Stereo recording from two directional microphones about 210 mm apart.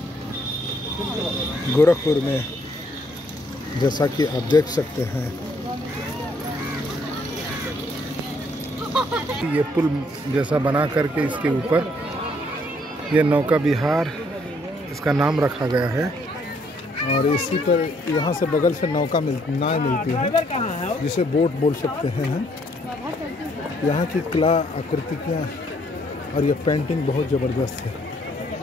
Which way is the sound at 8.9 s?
5° right (ahead or behind).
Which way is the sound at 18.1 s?
20° left (ahead or behind).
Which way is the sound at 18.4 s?
40° left (ahead or behind).